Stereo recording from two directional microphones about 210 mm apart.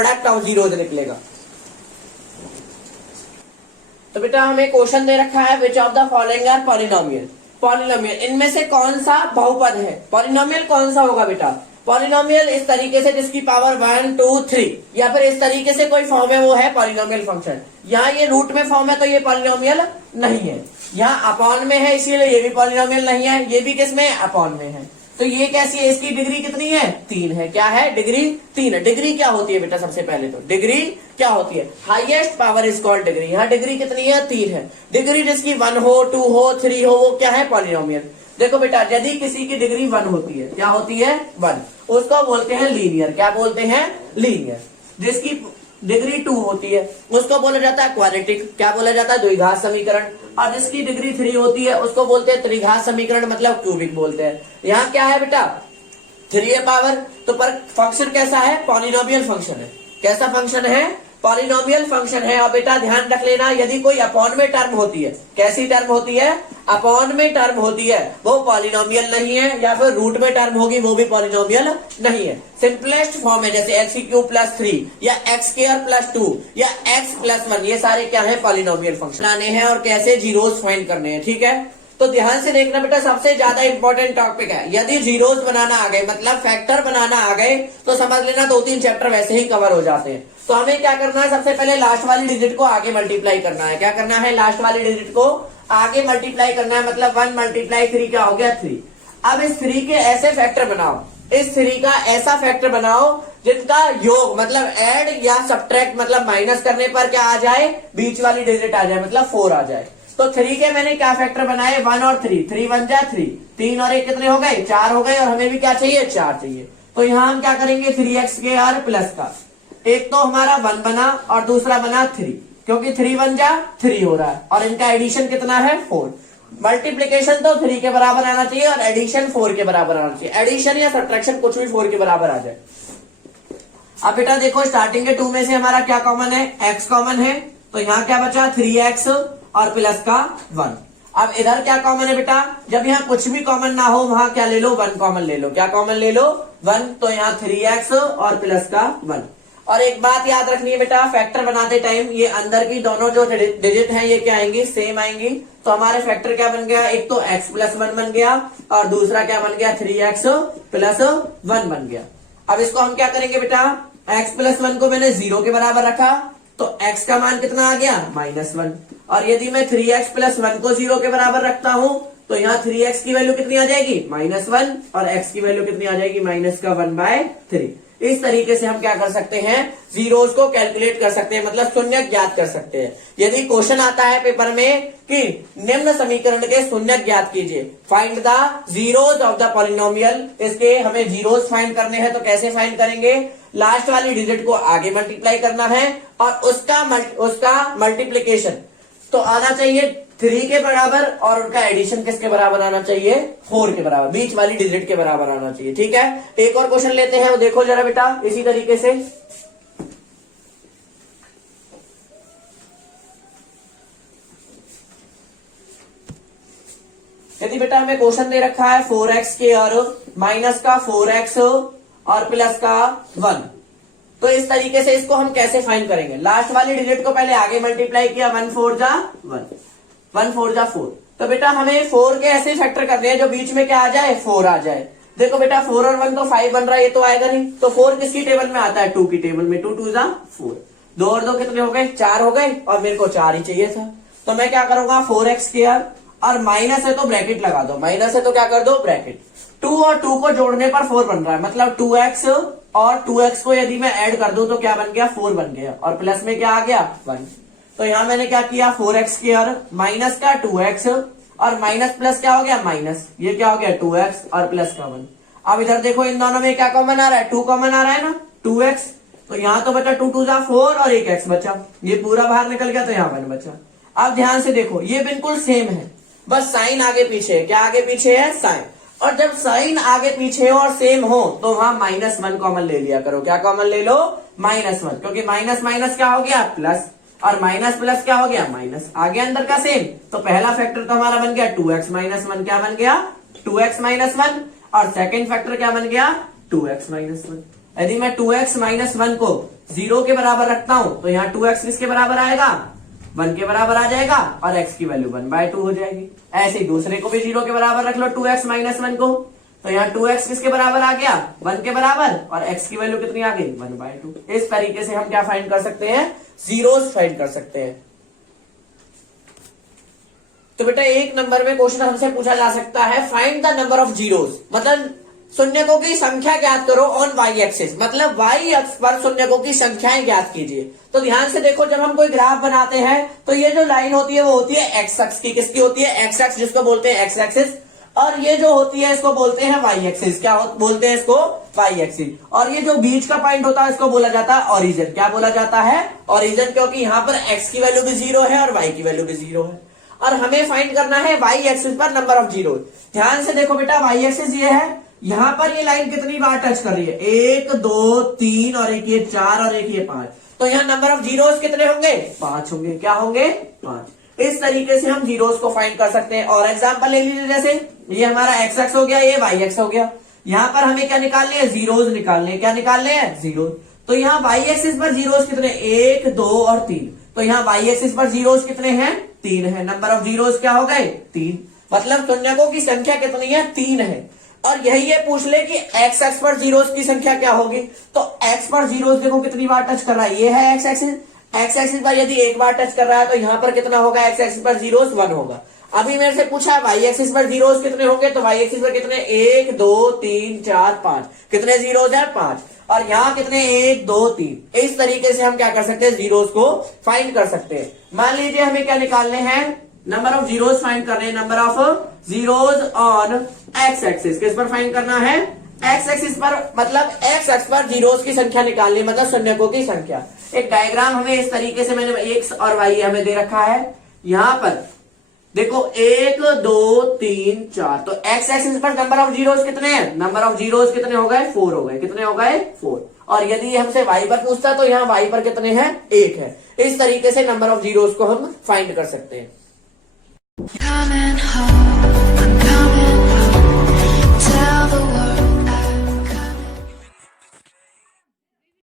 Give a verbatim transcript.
Product of zeros निकलेगा। तो बेटा हमें क्वेश्चन दे रखा है which of the following are polynomial. Polynomial इनमें से कौन सा बहुपद है? पॉलिनोमियल कौन सा होगा बेटा? पॉलिनोमियल इस तरीके से जिसकी पावर वन टू थ्री या फिर इस तरीके से कोई फॉर्म है वो है पॉलिनोमियल फंक्शन। यहाँ ये रूट में फॉर्म है तो ये पॉलिनोमियल नहीं है। यहाँ अपॉन में है इसीलिए ये भी पॉलिनोमियल नहीं है। ये भी किस में? अपॉन में है। तो ये कैसी है? इसकी डिग्री कितनी है? तीन है। क्या है? डिग्री तीन है। डिग्री क्या होती है बेटा? सबसे पहले तो डिग्री क्या होती है? Highest power is called degree. यहाँ डिग्री कितनी है? तीन है। डिग्री जिसकी वन हो, टू हो, थ्री हो, वो क्या है? पॉलिनोमियल। देखो बेटा यदि किसी की डिग्री वन होती है, क्या होती है? वन, उसको बोलते हैं लीनियर। क्या बोलते हैं? लीनियर। जिसकी डिग्री टू होती है उसको बोला जाता है क्वाड्रेटिक। क्या बोला जाता है? द्विघात समीकरण। और जिसकी डिग्री थ्री होती है उसको बोलते हैं त्रिघात समीकरण, मतलब क्यूबिक बोलते हैं। यहाँ क्या है बेटा? थ्री है पावर, तो पर फंक्शन कैसा है? पॉलिनोमियल फंक्शन है। कैसा फंक्शन है? पॉलिनोमियल फंक्शन है। और बेटा ध्यान रख लेना यदि कोई अपॉन में टर्म होती है, कैसी टर्म होती है? अपॉन में टर्म होती है, वो पॉलिनोमियल नहीं है। या फिर रूट में टर्म होगी वो भी पॉलिनोमियल नहीं है। सिंपलेस्ट फॉर्म है जैसे एक्स क्यूब प्लस थ्री या एक्स स्क्वायर प्लस टू या एक्स प्लस वन, ये सारे क्या है? पॉलिनोमियल फंक्शन आने हैं और कैसे जीरोस फाइंड करने हैं। ठीक है, तो ध्यान से देखना बेटा, सबसे ज्यादा इंपॉर्टेंट टॉपिक है। यदि जीरोस बनाना आ गए मतलब फैक्टर बनाना आ गए तो समझ लेना दो तीन चैप्टर वैसे ही कवर हो जाते हैं। तो हमें क्या करना है? सबसे पहले लास्ट वाली डिजिट को आगे मल्टीप्लाई करना है। क्या करना है? लास्ट वाली डिजिट को आगे मल्टीप्लाई करना है। मतलब वन मल्टीप्लाई थ्री क्या हो गया? थ्री। अब इस थ्री के ऐसे फैक्टर बनाओ, इस थ्री का ऐसा फैक्टर बनाओ जिनका योग मतलब ऐड या सब्ट्रैक्ट मतलब माइनस करने पर क्या आ जाए? बीच वाली डिजिट आ जाए, मतलब फोर आ जाए। तो थ्री के मैंने क्या फैक्टर बनाए? वन और थ्री। थ्री वन जा थ्री, तीन और एक कितने हो गए? चार हो गए। और हमें भी क्या चाहिए? चार चाहिए। तो यहाँ हम क्या करेंगे? थ्री एक्स के आर प्लस का एक तो हमारा वन बना और दूसरा बना थ्री, क्योंकि थ्री वन जा थ्री हो रहा है और इनका एडिशन कितना है? फोर। मल्टीप्लीकेशन तो थ्री के बराबर आना चाहिए और एडिशन फोर के बराबर आना चाहिए। एडिशन या सब्ट्रैक्शन कुछ भी फोर के बराबर आ जाए। अब बेटा देखो स्टार्टिंग के टू में से हमारा क्या कॉमन है? एक्स कॉमन है। तो यहाँ क्या बचा? थ्री एक्स और प्लस का वन। अब इधर क्या कॉमन है बेटा? जब यहाँ कुछ भी कॉमन ना हो वहां क्या ले लो? वन कॉमन ले लो। क्या कॉमन ले लो? वन। तो यहाँ थ्री एक्स और प्लस का वन। और एक बात याद रखनी है बेटा, फैक्टर बनाते टाइम ये अंदर की दोनों जो डिजिट हैं ये क्या आएंगी? सेम आएंगी। तो हमारे फैक्टर क्या बन गया? एक तो एक्स प्लस वन बन गया और दूसरा क्या बन गया? थ्री एक्स प्लस वन बन गया। अब इसको हम क्या करेंगे बेटा? एक्स प्लस वन को मैंने जीरो के बराबर रखा तो एक्स का मान कितना आ गया? Minus one. और यदि मैं थ्री एक्स प्लस वन को जीरो के बराबर रखता हूं तो यहाँ थ्री एक्स की वैल्यू कितनी आ जाएगी? Minus one. और एक्स की वैल्यू कितनी आ जाएगी? माइनस का वन बाय थ्री। इस तरीके से हम क्या कर सकते हैं? जीरोस को कैलकुलेट कर सकते हैं, मतलब शून्य ज्ञात कर सकते हैं। यदि क्वेश्चन आता है पेपर में कि निम्न समीकरण के शून्य ज्ञात कीजिए, find the zeros of the polynomial, इसके हमें जीरोस फाइंड करने हैं। तो कैसे फाइंड करेंगे? लास्ट वाली डिजिट को आगे मल्टीप्लाई करना है और उसका मल्टी, उसका मल्टीप्लीकेशन तो आना चाहिए थ्री के बराबर और उनका एडिशन किसके बराबर आना चाहिए? फोर के बराबर, बीच वाली डिजिट के बराबर आना चाहिए। ठीक है, एक और क्वेश्चन लेते हैं, वो देखो जरा बेटा इसी तरीके से। यदि बेटा हमें क्वेश्चन दे रखा है फोर एक्स के और माइनस का फोर एक्स और प्लस का वन, तो इस तरीके से इसको हम कैसे फाइंड करेंगे? लास्ट वाली डिजिट को पहले आगे मल्टीप्लाई किया, वन फोर जा वन, वन फोर जा फोर। तो बेटा हमें फोर के ऐसे फैक्टर करने हैं जो बीच में क्या आ जाए, फोर आ जाए। देखो बेटा फोर और वन तो फाइव बन रहा है, ये तो आएगा नहीं। तो फोर किसकी टेबल में आता है, टू की टेबल में। टू टू जा फोर, दो और दो कितने हो गए, चार हो गए, और मेरे को चार ही चाहिए था। तो मैं क्या करूंगा, फोर एक्स स्क्वायर, और माइनस है तो ब्रैकेट लगा दो, माइनस है तो क्या कर दो, ब्रैकेट। टू और टू को जोड़ने पर फोर बन रहा है, मतलब टू एक्स और टू एक्स को यदि मैं ऐड कर दूं तो क्या बन गया, फोर बन गया, और प्लस में क्या आ गया, वन। तो यहां मैंने क्या किया, फोर एक्स स्क्वायर माइनस का टू एक्स, और माइनस प्लस क्या हो गया, माइनस, ये क्या हो गया, टू एक्स और प्लस का वन। अब इधर देखो इन दोनों में क्या कॉमन आ रहा है, टू कॉमन आ रहा है ना, टू एक्स। तो यहाँ तो बचा टू टू जा फोर और एक एक्स बचा, ये पूरा बाहर निकल गया तो यहाँ वन बचा। अब ध्यान से देखो ये बिल्कुल सेम है, बस साइन आगे पीछे है। क्या आगे पीछे है, साइन। और जब साइन आगे पीछे और सेम हो तो वहां माइनस वन कॉमन ले लिया करो। क्या कॉमन ले लो, माइनस वन, क्योंकि माइनस माइनस क्या हो गया, प्लस, और माइनस प्लस क्या हो गया, माइनस। आ गया अंदर का सेम। तो पहला फैक्टर तो हमारा बन गया टू एक्स माइनस वन, क्या बन गया, टू एक्स माइनस वन, और सेकेंड फैक्टर क्या बन गया, टू एक्स माइनस वन। यदि मैं टू एक्स माइनस वन को जीरो के बराबर रखता हूं तो यहाँ टू एक्स किसके बराबर आएगा, वन के बराबर आ जाएगा, और x की वैल्यू वन बाय टू हो जाएगी। ऐसे ही दूसरे को भी जीरो के बराबर रख लो, टू एक्स माइनस वन को, तो यहाँ टू एक्स किसके बराबर आ गया, वन के बराबर, और x की वैल्यू कितनी आ गई, वन बाय टू। इस तरीके से हम क्या फाइंड कर सकते हैं, जीरोस फाइंड कर सकते हैं। तो बेटा एक नंबर में क्वेश्चन हमसे पूछा जा सकता है, find the number of zeros, मतलब शून्यकों की संख्या ज्ञात करो ऑन वाई एक्सिस, मतलब वाई अक्ष पर शून्यकों की संख्याएं ज्ञात कीजिए। तो ध्यान से देखो, जब हम कोई ग्राफ बनाते हैं तो ये जो लाइन होती है वो होती है एक्स अक्ष की, किसकी होती है, एक्स अक्ष, जिसको बोलते हैं एक्स एक्सिस, और ये जो होती है इसको बोलते हैं वाई एक्सिस। क्या बोलते हैं इसको, वाई एक्सिस। और ये जो बीच का पॉइंट होता है इसको बोला जाता है ओरिजिन। क्या बोला जाता है, ओरिजिन, क्योंकि यहाँ पर एक्स की वैल्यू भी जीरो है और वाई की वैल्यू भी जीरो है। और हमें फाइंड करना है वाई एक्सिस पर नंबर ऑफ जीरो। ध्यान से देखो बेटा, वाई एक्सिस ये है, यहां पर ये लाइन कितनी बार टच कर रही है, एक दो तीन, और एक ये चार, और एक ये पांच। तो यहाँ नंबर ऑफ जीरोस कितने होंगे, पांच होंगे। क्या होंगे, पांच। इस तरीके से हम जीरोस को फाइंड कर सकते हैं। और एग्जांपल ले लीजिए, जैसे ये हमारा एक्स एक्स हो गया, ये वाई एक्स हो गया। यहाँ पर हमें क्या निकालने हैं, जीरोस निकालने हैं। क्या निकालने हैं, जीरो। तो यहाँ वाई एक्सिस पर जीरोस कितने, एक दो और तीन। तो यहाँ वाई एक्सिस पर जीरोस कितने हैं, तीन है। नंबर ऑफ जीरोस क्या हो गए, तीन। मतलब शून्यकों की संख्या कितनी है, तीन है। और यही ये पूछ ले कि एक्स एक्स पर जीरोस की संख्या क्या होगी, तो एक्स पर जीरोस देखो कितनी बार टच कर रहा है, ये है एक्स एक्सिस। एक्स एक्सिस पर यदि एक बार टच कर रहा है तो यहाँ पर कितना होगा, एक्स एक्सिस पर जीरोस वन होगा। अभी मेरे से पूछा है वाई एक्सिस पर जीरोस कितने होंगे, तो वाई एक्सिस पर कितने, एक दो तीन चार पांच, कितने जीरोस है, पांच। और यहाँ कितने, एक दो तीन। इस तरीके से हम क्या कर सकते हैं, जीरोस को फाइंड कर सकते हैं। मान लीजिए हमें क्या निकालने हैं, नंबर ऑफ जीरोस फाइंड करने हैं, number of zeros on x axis. किस पर फाइंड करना है, एक्स एक्सिस पर, मतलब एक्स एक्स पर जीरोस की संख्या निकालनी, मतलब शून्यकों की संख्या। एक डायग्राम हमें इस तरीके से, मैंने एक्स और वाई हमें दे रखा है। यहां पर देखो एक दो तीन चार, तो एक्स एक्सिस पर नंबर ऑफ जीरोस कितने हैं, नंबर ऑफ जीरोस कितने हो गए, फोर हो गए। कितने हो गए, फोर। और यदि हमसे वाई पर पूछता तो यहाँ वाई पर कितने हैं, एक है। इस तरीके से नंबर ऑफ जीरोस को हम फाइंड कर सकते हैं। Coming home, I'm coming home, tell the world.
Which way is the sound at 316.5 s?
15° right (ahead or behind).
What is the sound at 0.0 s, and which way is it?
Speech, 20° right (ahead or behind).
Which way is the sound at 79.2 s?
30° right (ahead or behind).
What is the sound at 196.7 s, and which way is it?
A woman's voice, 20° right (ahead or behind).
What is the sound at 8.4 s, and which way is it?
Speech, 30° right (ahead or behind).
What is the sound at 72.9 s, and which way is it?
Speech, 30° right (ahead or behind).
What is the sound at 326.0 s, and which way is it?
Speech, 20° right (ahead or behind).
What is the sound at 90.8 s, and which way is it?
Speech, 25° right (ahead or behind).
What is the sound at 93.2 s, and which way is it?
A woman's voice, 30° right (ahead or behind).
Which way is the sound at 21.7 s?
20° right (ahead or behind).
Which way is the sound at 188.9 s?
25° right (ahead or behind).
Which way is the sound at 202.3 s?
25° right (ahead or behind).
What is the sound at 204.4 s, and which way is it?
A woman's voice, 25° right (ahead or behind).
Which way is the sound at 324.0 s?
25° right (ahead or behind).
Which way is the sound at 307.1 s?
10° right (ahead or behind).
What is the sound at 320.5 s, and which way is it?
Speech, 25° right (ahead or behind).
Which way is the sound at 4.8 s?
25° right (ahead or behind).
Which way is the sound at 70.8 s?
25° right (ahead or behind).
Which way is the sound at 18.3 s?
30° right (ahead or behind).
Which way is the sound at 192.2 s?
20° right (ahead or behind).